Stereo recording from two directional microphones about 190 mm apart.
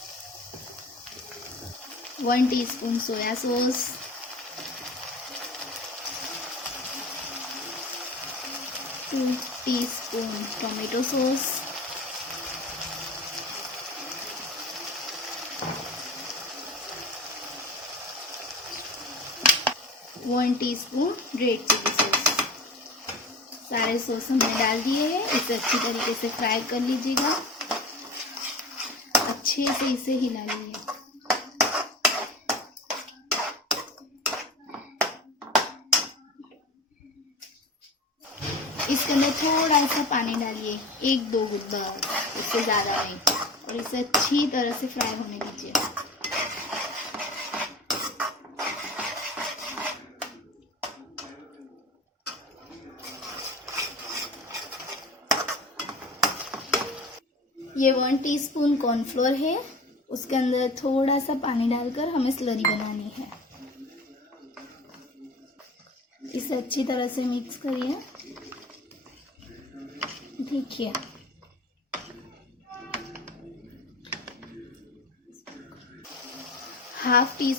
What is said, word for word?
One teaspoon soya sauce, two teaspoon tomato sauce, one teaspoon red chilli sauce. सारे sauce हमने डाल दिए हैं। इसे अच्छी तरीके से फ्राई कर लीजिएगा। अच्छे से इसे हिला लीजिए। इसके अंदर थोड़ा सा पानी डालिए, एक दो गुद्दा, इससे ज़्यादा नहीं, और इसे अच्छी तरह से फ्राई होने दीजिए। ये वन टीस्पून कॉर्नफ्लोर है, उसके अंदर थोड़ा सा पानी डालकर हमें स्लरी बनानी है। इसे अच्छी तरह से मिक्स करिए। देखिए हाफ टी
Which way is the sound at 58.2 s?
40° left (ahead or behind).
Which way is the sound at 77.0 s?
55° left (ahead or behind).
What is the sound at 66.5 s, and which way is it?
A woman's voice, 25° left (ahead or behind).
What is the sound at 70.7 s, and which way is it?
A woman's voice, 25° left (ahead or behind).